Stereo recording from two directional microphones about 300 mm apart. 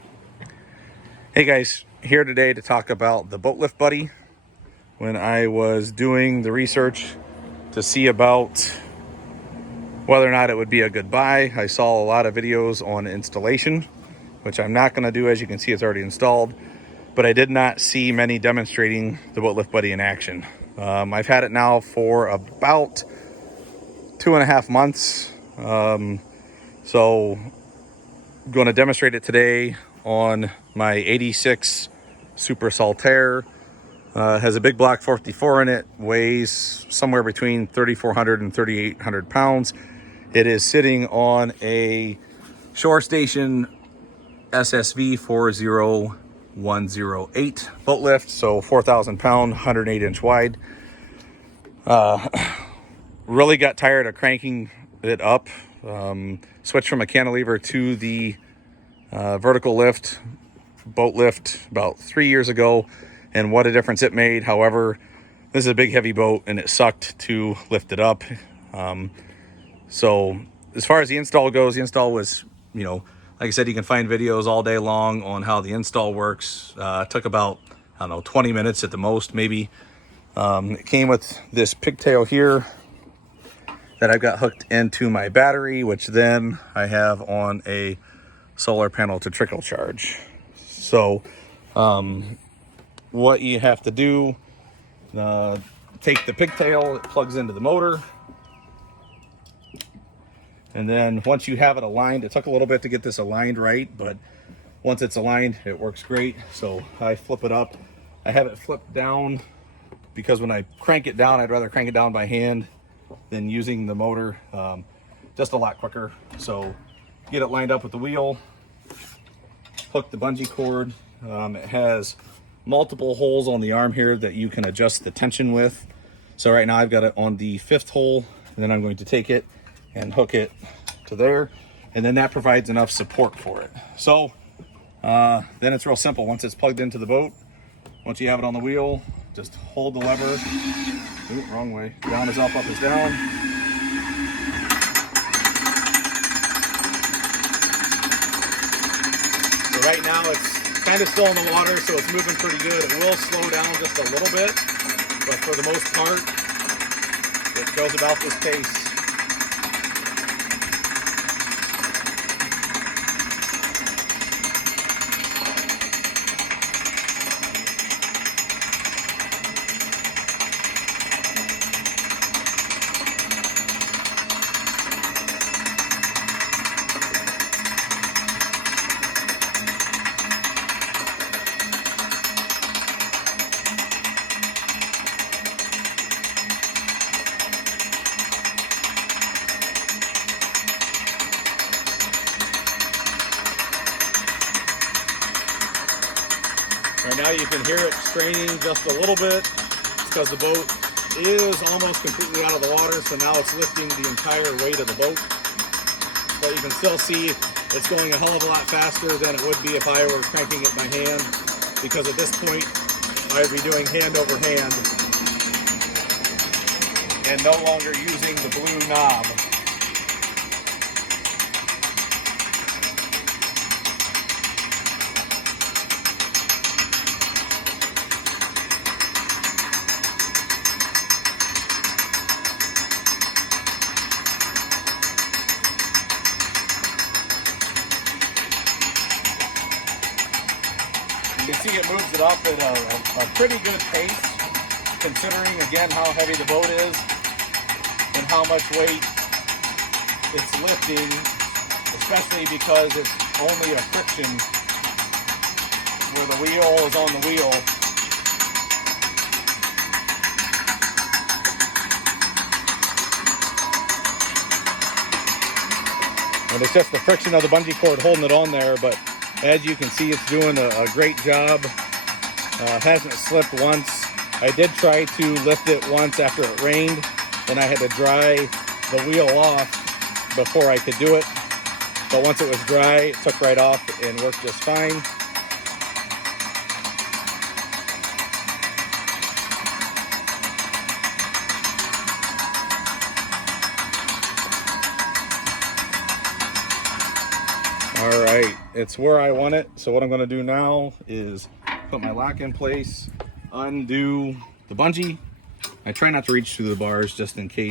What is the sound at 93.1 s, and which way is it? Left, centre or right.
Speech, centre.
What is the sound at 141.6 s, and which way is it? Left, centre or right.
Speech, right.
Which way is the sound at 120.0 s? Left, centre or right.
Centre.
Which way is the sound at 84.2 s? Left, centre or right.
Centre.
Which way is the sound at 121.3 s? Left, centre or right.
Right.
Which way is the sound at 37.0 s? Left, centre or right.
Centre.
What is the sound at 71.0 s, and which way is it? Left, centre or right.
Speech, centre.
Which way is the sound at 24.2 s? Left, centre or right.
Centre.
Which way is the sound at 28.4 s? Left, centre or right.
Centre.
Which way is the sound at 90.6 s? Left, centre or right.
Centre.